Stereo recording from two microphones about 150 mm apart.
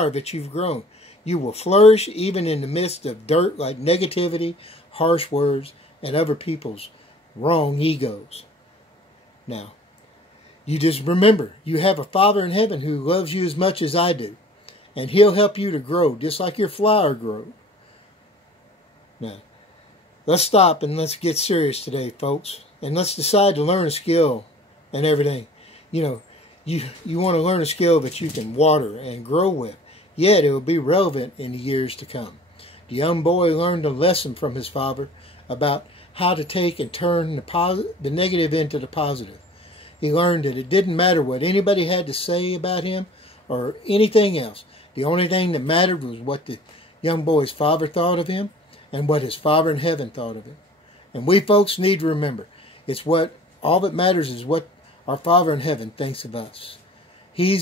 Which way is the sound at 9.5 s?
45° left (ahead or behind).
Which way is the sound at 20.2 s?
45° left (ahead or behind).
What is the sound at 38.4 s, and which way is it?
Speech, 40° left (ahead or behind).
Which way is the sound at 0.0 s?
45° left (ahead or behind).